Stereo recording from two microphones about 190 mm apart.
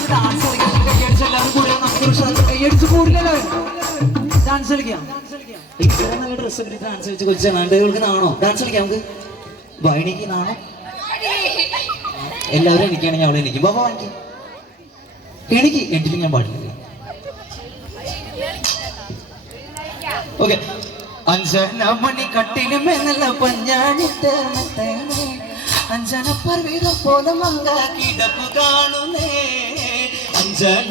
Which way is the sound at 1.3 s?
40° left (ahead or behind).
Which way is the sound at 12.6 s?
40° left (ahead or behind).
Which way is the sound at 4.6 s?
60° left (ahead or behind).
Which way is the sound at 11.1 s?
50° left (ahead or behind).